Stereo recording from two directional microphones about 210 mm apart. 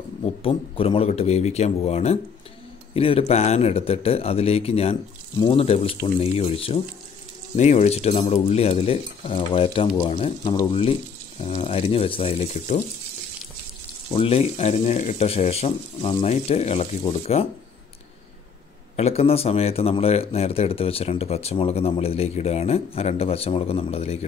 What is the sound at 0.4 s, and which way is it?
Speech, 25° left (ahead or behind).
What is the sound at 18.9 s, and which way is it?
Speech, 30° left (ahead or behind).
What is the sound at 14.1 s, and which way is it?
Speech, 25° left (ahead or behind).